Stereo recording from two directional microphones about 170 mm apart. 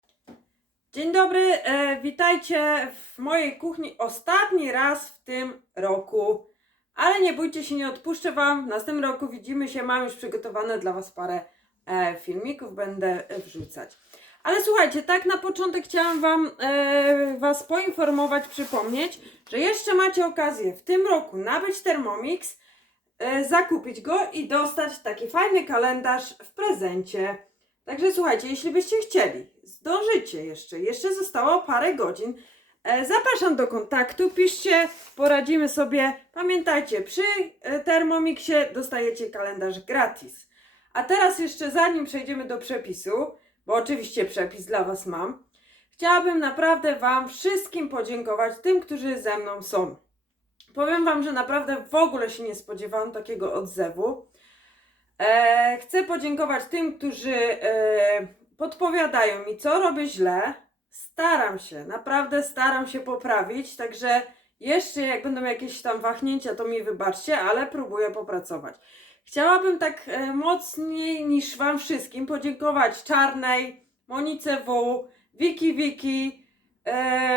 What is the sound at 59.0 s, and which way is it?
Speech, 10° left (ahead or behind).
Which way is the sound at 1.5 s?
10° left (ahead or behind).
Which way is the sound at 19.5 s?
10° left (ahead or behind).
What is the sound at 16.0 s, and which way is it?
Speech, 30° right (ahead or behind).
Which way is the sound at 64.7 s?
10° left (ahead or behind).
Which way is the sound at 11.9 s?
10° left (ahead or behind).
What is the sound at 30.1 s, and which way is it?
Speech, 15° left (ahead or behind).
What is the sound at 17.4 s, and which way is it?
Speech, 10° left (ahead or behind).